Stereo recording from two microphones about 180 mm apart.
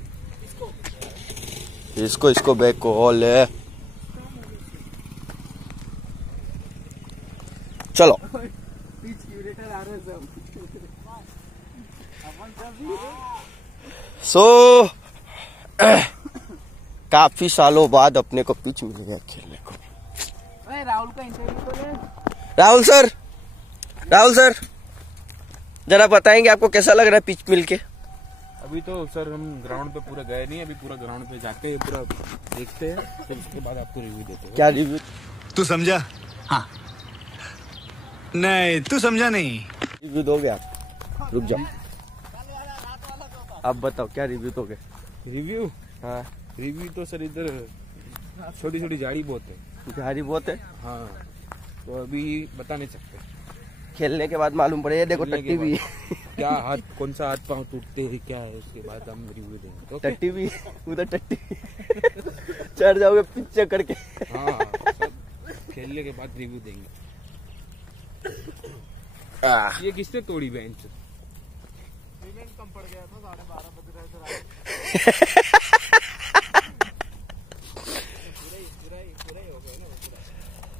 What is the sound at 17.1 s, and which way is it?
Speech, 10° right (ahead or behind).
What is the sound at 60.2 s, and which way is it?
A man's voice, 15° right (ahead or behind).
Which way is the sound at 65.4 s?
50° right (ahead or behind).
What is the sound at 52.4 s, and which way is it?
Speech, 30° right (ahead or behind).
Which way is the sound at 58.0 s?
40° right (ahead or behind).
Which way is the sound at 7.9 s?
15° right (ahead or behind).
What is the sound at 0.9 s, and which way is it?
Vehicle, 35° right (ahead or behind).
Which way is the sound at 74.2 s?
Centre (ahead or behind).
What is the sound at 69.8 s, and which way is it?
Speech, 85° left.